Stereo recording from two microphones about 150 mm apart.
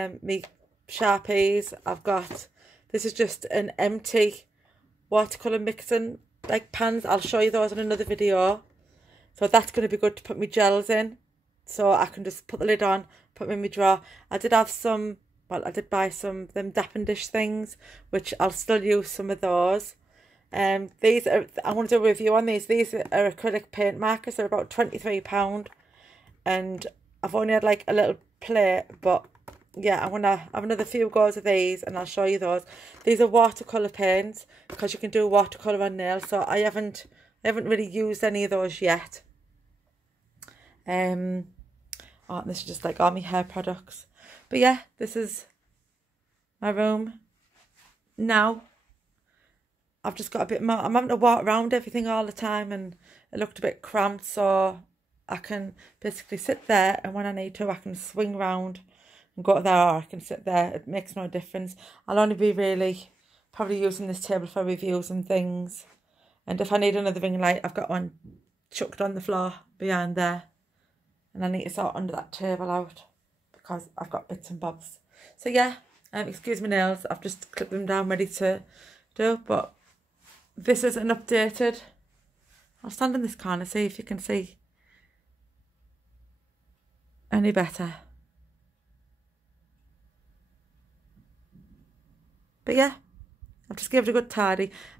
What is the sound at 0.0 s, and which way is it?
Speech, 5° right (ahead or behind).